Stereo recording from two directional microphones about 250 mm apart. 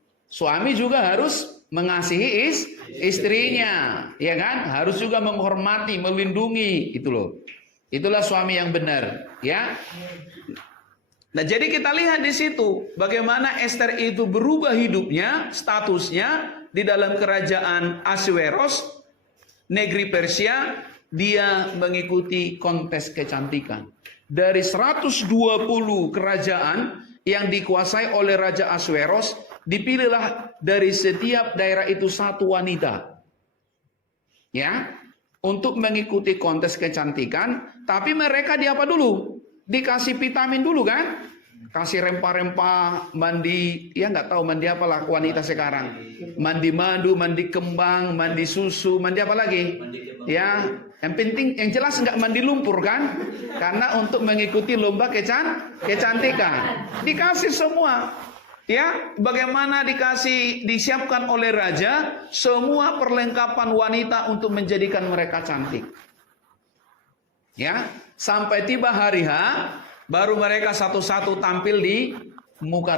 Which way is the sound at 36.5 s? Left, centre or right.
Left.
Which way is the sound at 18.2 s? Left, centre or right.
Left.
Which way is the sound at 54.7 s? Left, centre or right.
Left.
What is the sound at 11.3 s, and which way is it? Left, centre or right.
A man's voice, left.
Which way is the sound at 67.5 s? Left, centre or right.
Left.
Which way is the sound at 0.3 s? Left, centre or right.
Left.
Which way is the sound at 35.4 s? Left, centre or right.
Left.